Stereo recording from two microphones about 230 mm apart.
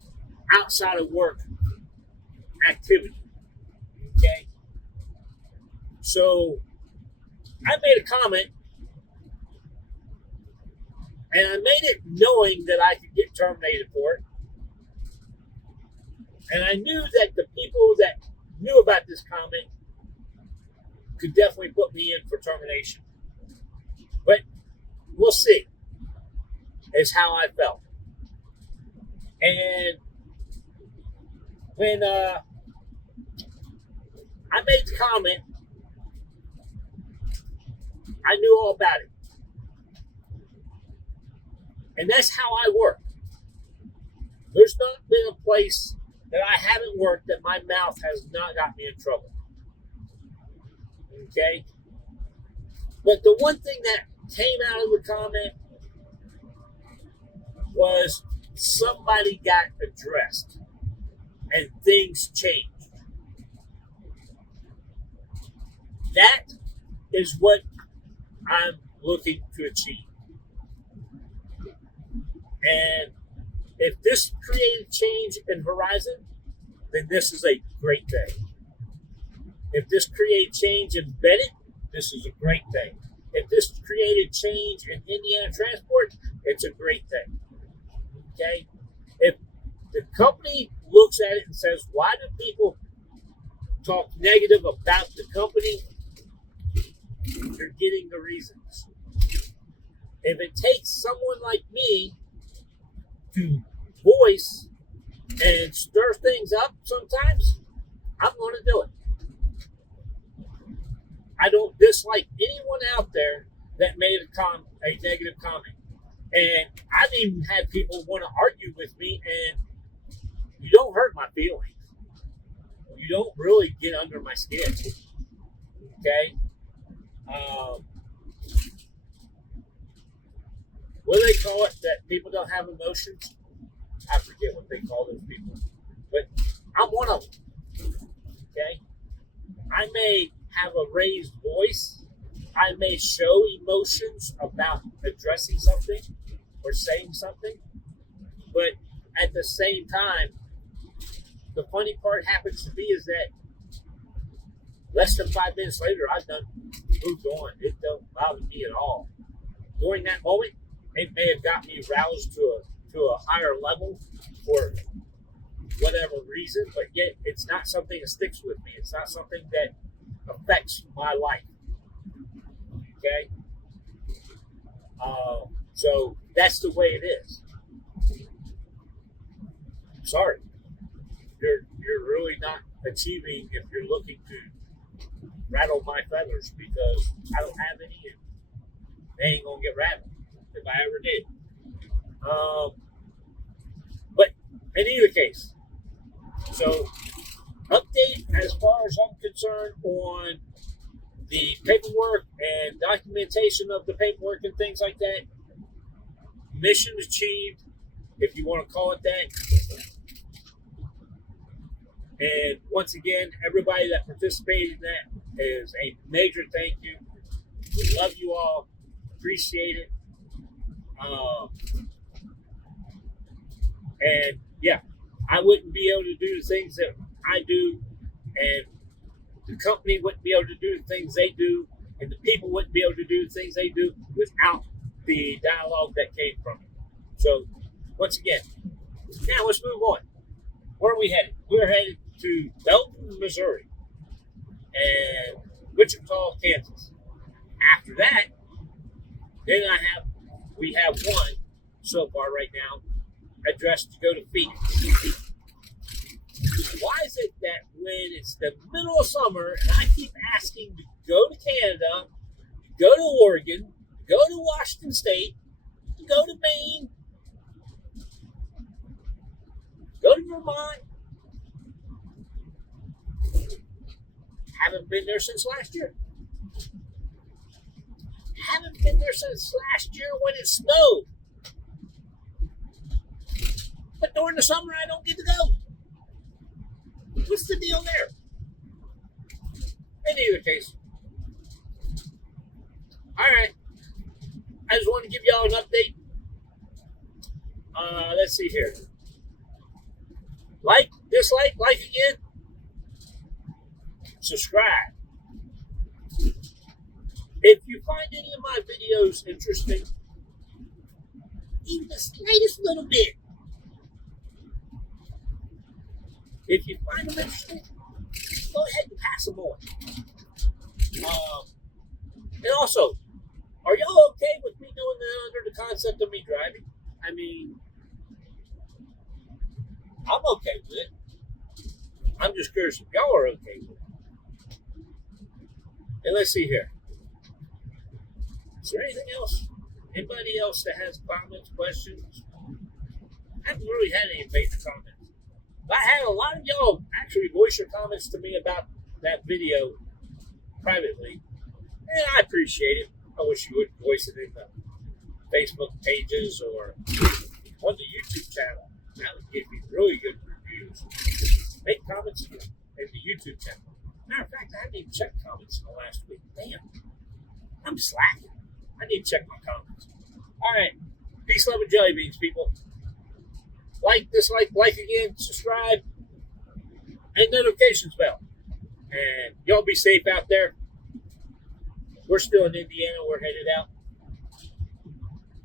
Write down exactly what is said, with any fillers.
outside of work activity. Okay? So I made a comment, and I made it knowing that I could get terminated for it. And I knew that the people that knew about this comment could definitely put me in for termination. But we'll see, is how I felt. And when uh, I made the comment, I knew all about it. And that's how I work. There's not been a place that I haven't worked that my mouth has not got me in trouble. Okay? But the one thing that came out of the comment was somebody got addressed and things changed. That is what I'm looking to achieve. And if this created change in Horizon, then this is a great thing. If this created change in Bennett, this is a great thing. If this created change in Indiana Transport, it's a great thing. Okay? If the company looks at it and says, why do people talk negative about the company? You're getting the reasons. If it takes someone like me to voice and stir things up sometimes, I'm going to do it. I don't dislike anyone out there that made a, com- a negative comment. And I've even had people want to argue with me, and you don't hurt my feelings. You don't really get under my skin. Okay? Um, what do they call it? That people don't have emotions? I forget what they call those people. But I'm one of them. Okay? I may have a raised voice. I may show emotions about addressing something or saying something. But at the same time, the funny part happens to be is that less than five minutes later, I've done moved on. It don't bother me at all. During that moment, it may have got me roused to a to a higher level for whatever reason, but yet it's not something that sticks with me. It's not something that affects my life. Okay? Uh, so that's the way it is. I'm sorry. You're you're really not achieving if you're looking to rattle my feathers, because I don't have any, and they ain't gonna get rattled if I ever did. Um, But in either case, so update as far as I'm concerned on the paperwork and documentation of the paperwork and things like that. Mission achieved, if you want to call it that. And once again, everybody that participated in that is a major thank you. We love you all. Appreciate it. Um, and yeah, I wouldn't be able to do the things that I do, and the company wouldn't be able to do the things they do, and the people wouldn't be able to do the things they do without the dialogue that came from it. So, once again, now let's move on. Where are we headed? We're headed to Belton, Missouri, and Wichita, Kansas. After that, then I have we have one so far right now addressed to go to Phoenix. Why is it that when it's the middle of summer and I keep asking to go to Canada, go to Oregon, go to Washington State, go to Maine, go to Vermont? Haven't been there since last year. Haven't been there since last year when it snowed. But during the summer, I don't get to go. What's the deal there? In either case. All right. I just want to give y'all an update. Uh, let's see here. Like, dislike, like again. Subscribe. If you find any of my videos interesting, even the slightest little bit, if you find them interesting, go ahead and pass them on. Um, and also, are y'all okay with me doing that under the concept of me driving? I mean, I'm okay with it. I'm just curious if y'all are okay with it. And let's see here. Is there anything else? Anybody else that has comments, questions? I haven't really had any major comments. But I had a lot of y'all actually voice your comments to me about that video privately. And I appreciate it. I wish you would voice it in the Facebook pages or on the YouTube channel. That would give me really good reviews. Make comments in the YouTube channel. Matter of fact, I haven't even checked comments in the last week. Damn. I'm slacking. I need to check my comments. All right. Peace, love, and jelly beans, people. Like, dislike, like again, subscribe, and notifications bell. And y'all be safe out there. We're still in Indiana. We're headed out.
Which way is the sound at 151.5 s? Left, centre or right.
Centre.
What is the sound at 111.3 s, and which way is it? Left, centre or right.
A man's voice, centre.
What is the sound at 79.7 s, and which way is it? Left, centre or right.
Speech, centre.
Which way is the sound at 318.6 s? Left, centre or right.
Centre.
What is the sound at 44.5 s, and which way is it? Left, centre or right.
Speech, centre.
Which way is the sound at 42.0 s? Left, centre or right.
Centre.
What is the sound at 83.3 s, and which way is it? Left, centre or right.
Speech, centre.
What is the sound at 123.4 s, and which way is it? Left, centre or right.
Speech, centre.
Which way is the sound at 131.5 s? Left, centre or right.
Centre.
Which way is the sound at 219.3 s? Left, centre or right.
Centre.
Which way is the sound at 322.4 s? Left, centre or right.
Centre.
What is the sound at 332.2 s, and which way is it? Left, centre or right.
Speech, centre.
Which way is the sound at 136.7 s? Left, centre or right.
Centre.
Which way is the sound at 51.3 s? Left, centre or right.
Centre.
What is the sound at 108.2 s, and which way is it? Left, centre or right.
A man's voice, centre.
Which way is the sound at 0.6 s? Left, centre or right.
Centre.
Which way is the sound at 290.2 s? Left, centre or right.
Centre.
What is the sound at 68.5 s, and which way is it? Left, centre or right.
Speech, centre.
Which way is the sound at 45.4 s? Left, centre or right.
Centre.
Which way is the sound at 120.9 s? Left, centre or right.
Centre.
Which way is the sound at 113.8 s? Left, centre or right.
Centre.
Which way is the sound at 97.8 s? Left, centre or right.
Centre.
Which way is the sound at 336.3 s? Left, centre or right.
Centre.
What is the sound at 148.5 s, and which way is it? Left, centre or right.
Speech, centre.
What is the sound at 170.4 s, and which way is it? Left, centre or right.
Speech, centre.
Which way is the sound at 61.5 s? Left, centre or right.
Centre.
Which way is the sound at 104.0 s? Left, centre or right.
Centre.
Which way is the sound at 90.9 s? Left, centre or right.
Centre.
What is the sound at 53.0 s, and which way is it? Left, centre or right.
Speech, centre.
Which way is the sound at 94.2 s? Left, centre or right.
Centre.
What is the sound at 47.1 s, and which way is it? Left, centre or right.
Speech, centre.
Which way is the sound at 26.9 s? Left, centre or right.
Centre.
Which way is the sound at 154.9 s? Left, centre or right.
Centre.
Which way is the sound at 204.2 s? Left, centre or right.
Left.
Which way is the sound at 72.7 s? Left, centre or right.
Centre.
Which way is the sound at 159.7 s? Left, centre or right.
Centre.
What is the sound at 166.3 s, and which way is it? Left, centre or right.
Speech, centre.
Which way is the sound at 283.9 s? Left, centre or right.
Centre.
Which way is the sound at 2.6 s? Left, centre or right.
Centre.